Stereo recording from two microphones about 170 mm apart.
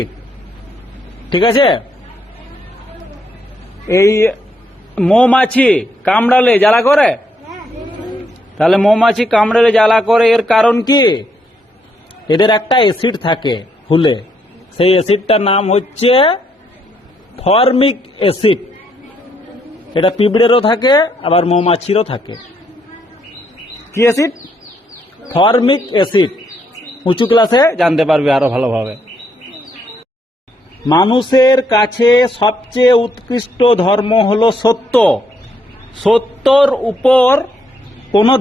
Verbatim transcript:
ঠিক আছে, এই মৌমাছি কামড়ালে জ্বালা করে, তাহলে মৌমাছি কামড়ালে জ্বালা করে এর কারণ কি? এদের একটা অ্যাসিড থাকে ফুলে, সেই অ্যাসিডটার নাম হচ্ছে ফর্মিক অ্যাসিড। এটা পিঁপড়েরও থাকে আবার মৌমাছিরও থাকে। কি অ্যাসিড? Formic acid. উঁচু ক্লাসে জানতে পারবে আরো ভালোভাবে। মানুষের কাছে সবচেয়ে উৎকৃষ্ট ধর্ম হলো সত্য। সত্যর উপর কোনো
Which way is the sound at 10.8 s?
25° left (ahead or behind).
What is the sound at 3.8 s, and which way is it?
A man's voice, 20° left (ahead or behind).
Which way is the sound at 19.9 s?
30° left (ahead or behind).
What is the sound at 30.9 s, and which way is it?
Speech, 30° left (ahead or behind).